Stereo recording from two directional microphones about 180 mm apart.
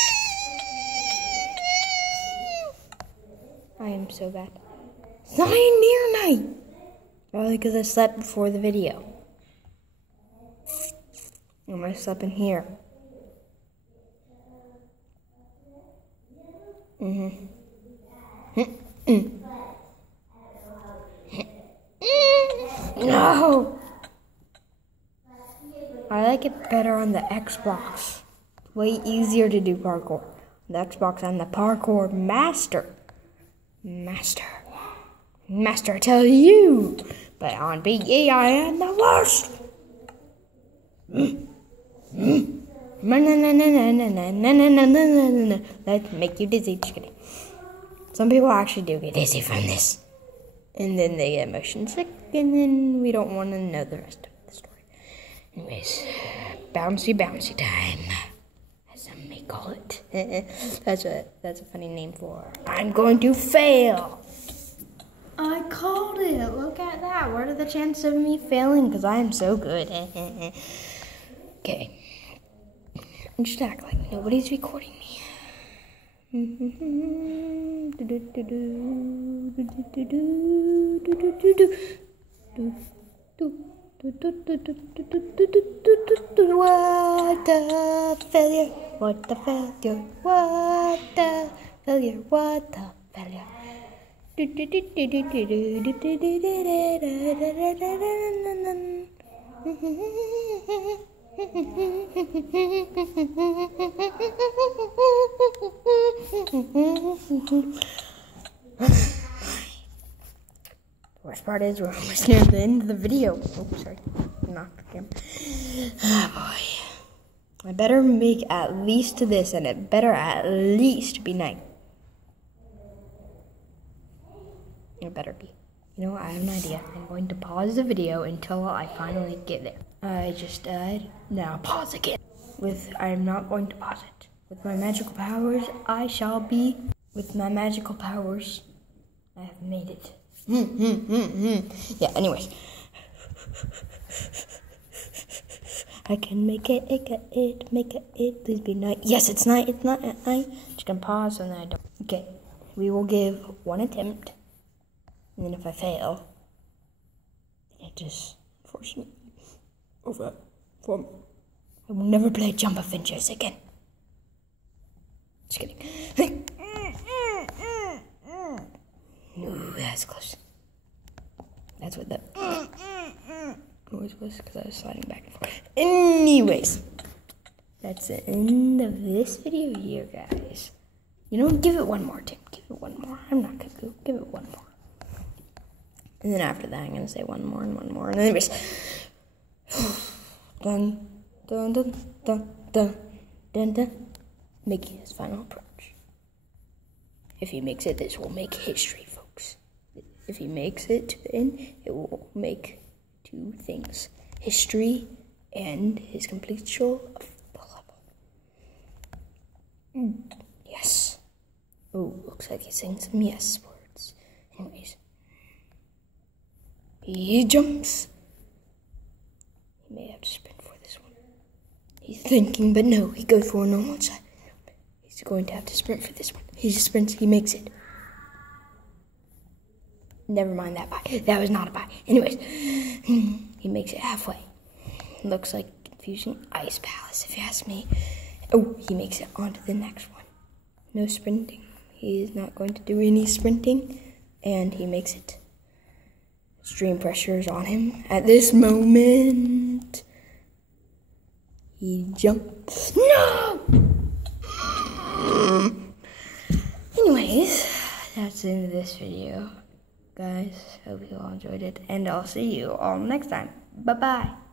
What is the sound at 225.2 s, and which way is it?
Speech, 15° right (ahead or behind).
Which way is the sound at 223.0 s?
15° right (ahead or behind).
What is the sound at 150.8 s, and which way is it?
Speech, centre (ahead or behind).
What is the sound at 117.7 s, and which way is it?
Speech, 20° right (ahead or behind).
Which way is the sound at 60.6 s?
20° right (ahead or behind).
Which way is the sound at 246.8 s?
10° right (ahead or behind).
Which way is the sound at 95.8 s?
10° right (ahead or behind).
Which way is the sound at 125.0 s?
5° right (ahead or behind).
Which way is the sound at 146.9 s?
5° right (ahead or behind).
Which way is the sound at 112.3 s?
Centre (ahead or behind).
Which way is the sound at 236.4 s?
20° right (ahead or behind).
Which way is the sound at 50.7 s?
10° right (ahead or behind).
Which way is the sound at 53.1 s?
15° right (ahead or behind).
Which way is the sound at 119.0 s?
5° right (ahead or behind).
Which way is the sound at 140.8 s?
5° right (ahead or behind).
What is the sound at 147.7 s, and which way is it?
Speech, 30° right (ahead or behind).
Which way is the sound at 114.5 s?
5° right (ahead or behind).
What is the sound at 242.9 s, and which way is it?
Speech, 10° right (ahead or behind).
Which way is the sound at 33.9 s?
10° right (ahead or behind).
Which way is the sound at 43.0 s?
20° right (ahead or behind).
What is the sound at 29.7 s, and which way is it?
A woman's voice, 15° right (ahead or behind).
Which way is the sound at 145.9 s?
5° right (ahead or behind).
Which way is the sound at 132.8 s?
10° right (ahead or behind).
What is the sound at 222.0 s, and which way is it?
Speech, 5° right (ahead or behind).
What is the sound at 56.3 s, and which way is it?
Speech, 15° right (ahead or behind).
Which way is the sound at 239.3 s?
15° right (ahead or behind).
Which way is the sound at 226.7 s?
10° right (ahead or behind).